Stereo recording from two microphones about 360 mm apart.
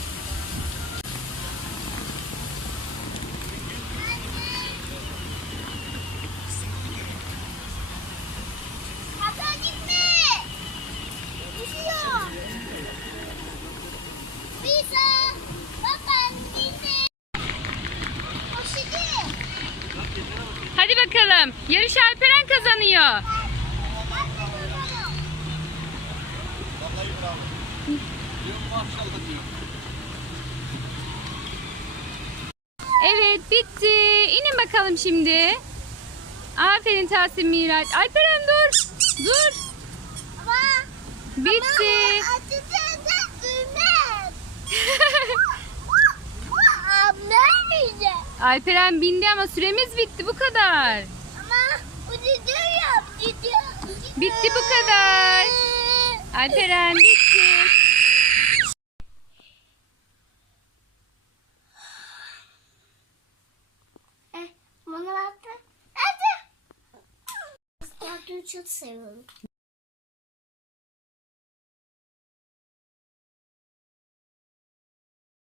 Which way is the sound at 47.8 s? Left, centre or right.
Right.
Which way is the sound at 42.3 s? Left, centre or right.
Right.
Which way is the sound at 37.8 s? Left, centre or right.
Centre.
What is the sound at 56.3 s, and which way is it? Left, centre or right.
Speech, centre.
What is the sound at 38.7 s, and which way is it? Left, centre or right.
Squeak, right.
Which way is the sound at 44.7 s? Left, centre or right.
Centre.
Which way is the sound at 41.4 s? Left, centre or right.
Centre.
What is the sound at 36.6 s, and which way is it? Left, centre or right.
Speech, centre.